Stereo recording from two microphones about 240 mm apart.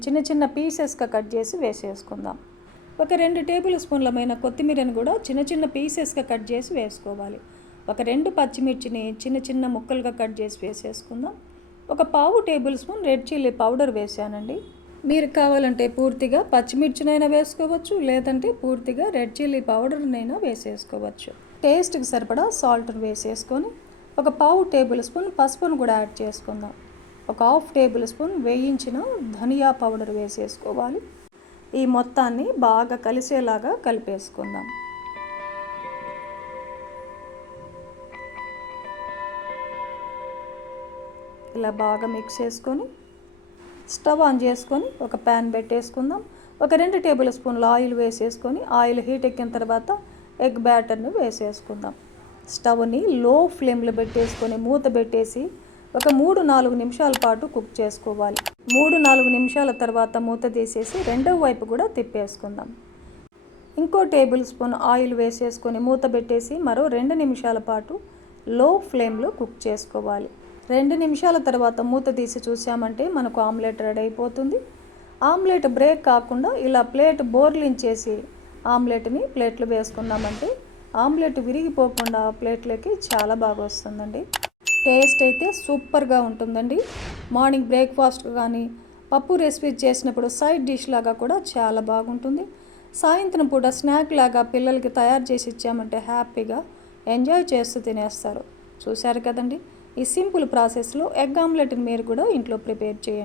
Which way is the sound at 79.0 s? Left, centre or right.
Left.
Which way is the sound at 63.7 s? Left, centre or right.
Left.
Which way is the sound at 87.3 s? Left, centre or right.
Left.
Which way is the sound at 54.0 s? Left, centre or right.
Centre.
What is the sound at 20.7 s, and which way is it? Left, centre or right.
A woman's voice, left.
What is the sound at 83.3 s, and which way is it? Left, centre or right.
A woman's voice, left.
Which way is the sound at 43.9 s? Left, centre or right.
Left.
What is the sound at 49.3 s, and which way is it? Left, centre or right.
A woman's voice, left.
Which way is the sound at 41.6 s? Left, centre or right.
Left.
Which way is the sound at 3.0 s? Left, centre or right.
Left.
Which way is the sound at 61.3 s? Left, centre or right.
Left.